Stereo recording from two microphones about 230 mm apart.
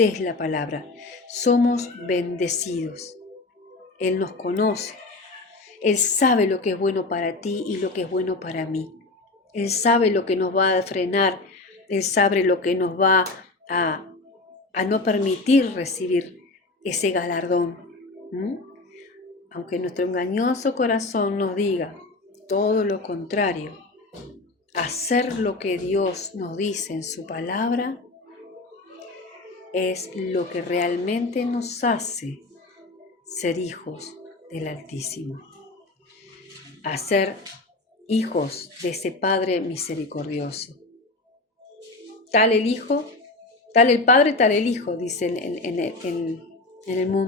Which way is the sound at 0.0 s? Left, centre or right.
Left.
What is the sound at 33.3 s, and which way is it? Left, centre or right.
Speech, left.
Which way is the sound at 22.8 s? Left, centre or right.
Left.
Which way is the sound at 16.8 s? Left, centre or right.
Left.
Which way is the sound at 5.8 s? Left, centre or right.
Left.